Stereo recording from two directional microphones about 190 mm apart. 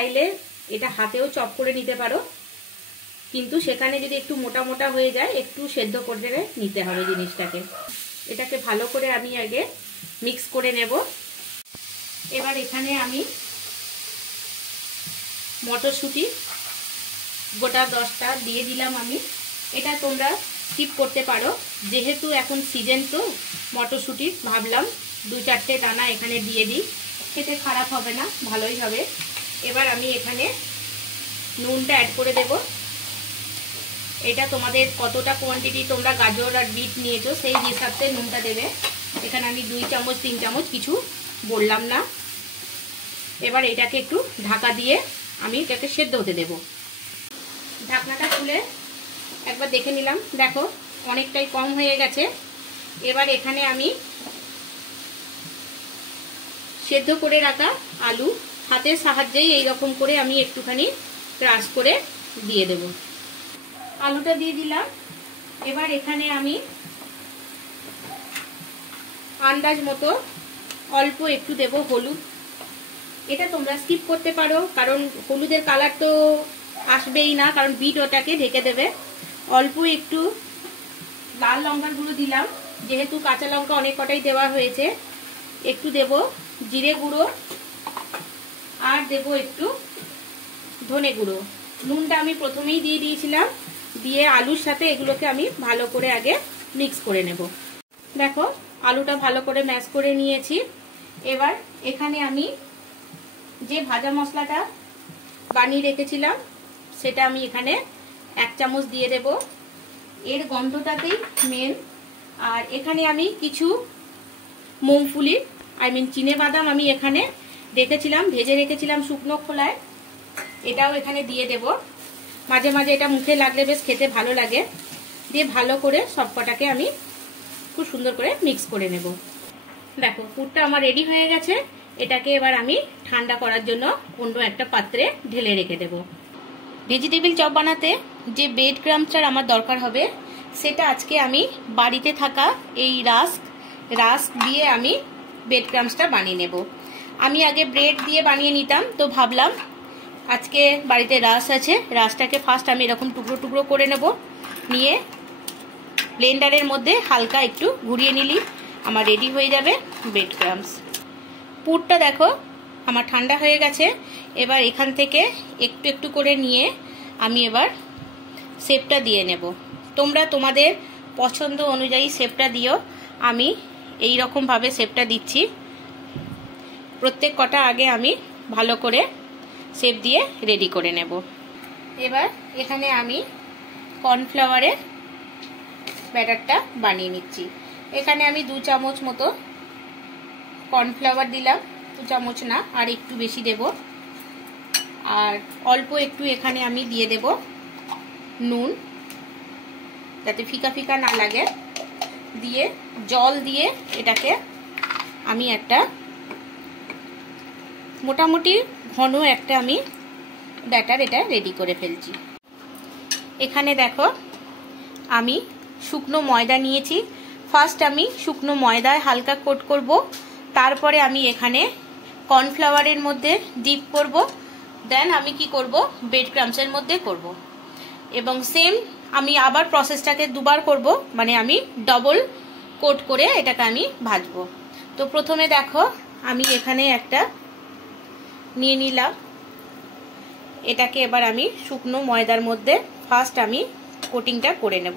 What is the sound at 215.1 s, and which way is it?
A woman's voice, 15° right (ahead or behind).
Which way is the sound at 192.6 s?
50° right (ahead or behind).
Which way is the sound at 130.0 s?
40° left (ahead or behind).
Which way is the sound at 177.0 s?
45° right (ahead or behind).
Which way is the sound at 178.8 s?
35° right (ahead or behind).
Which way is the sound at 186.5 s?
55° right (ahead or behind).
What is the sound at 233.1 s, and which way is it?
A woman's voice, 25° right (ahead or behind).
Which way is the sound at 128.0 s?
35° left (ahead or behind).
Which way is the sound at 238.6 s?
20° right (ahead or behind).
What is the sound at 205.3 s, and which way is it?
A woman's voice, 45° right (ahead or behind).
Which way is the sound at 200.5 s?
50° right (ahead or behind).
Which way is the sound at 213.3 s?
25° right (ahead or behind).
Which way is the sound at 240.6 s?
35° right (ahead or behind).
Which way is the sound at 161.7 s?
40° right (ahead or behind).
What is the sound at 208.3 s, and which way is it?
A woman's voice, 40° right (ahead or behind).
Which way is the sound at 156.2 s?
35° right (ahead or behind).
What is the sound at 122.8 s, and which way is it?
A woman's voice, 35° left (ahead or behind).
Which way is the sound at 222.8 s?
25° right (ahead or behind).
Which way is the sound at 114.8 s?
35° left (ahead or behind).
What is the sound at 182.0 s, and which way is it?
A woman's voice, 50° right (ahead or behind).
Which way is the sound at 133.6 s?
35° left (ahead or behind).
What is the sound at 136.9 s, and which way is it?
A woman's voice, 35° right (ahead or behind).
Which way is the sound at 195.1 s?
50° right (ahead or behind).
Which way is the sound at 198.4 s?
45° right (ahead or behind).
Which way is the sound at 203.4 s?
45° right (ahead or behind).